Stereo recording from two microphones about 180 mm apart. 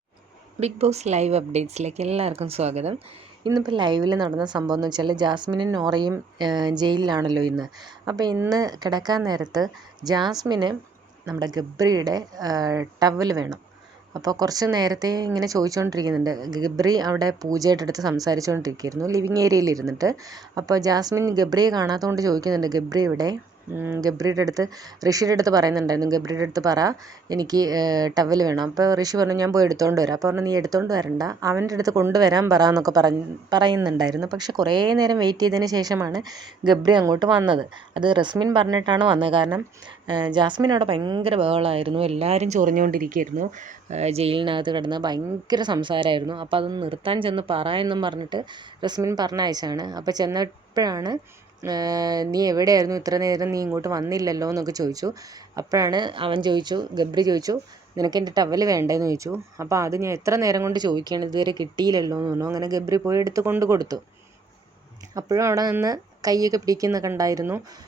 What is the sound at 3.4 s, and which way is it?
A woman's voice, 25° right (ahead or behind).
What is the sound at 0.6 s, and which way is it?
Speech, 35° right (ahead or behind).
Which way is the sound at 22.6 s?
20° right (ahead or behind).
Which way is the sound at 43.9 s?
35° right (ahead or behind).